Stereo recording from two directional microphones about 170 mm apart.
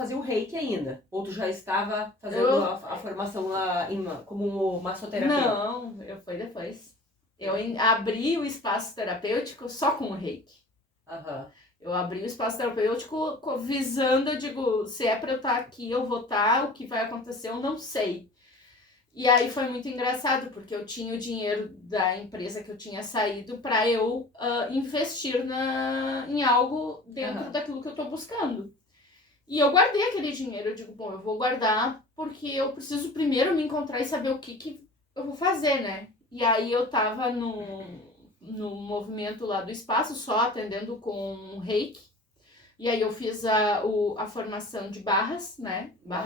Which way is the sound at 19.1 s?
25° left (ahead or behind).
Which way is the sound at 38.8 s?
25° left (ahead or behind).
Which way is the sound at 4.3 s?
20° left (ahead or behind).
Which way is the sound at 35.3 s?
25° left (ahead or behind).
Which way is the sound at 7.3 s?
25° left (ahead or behind).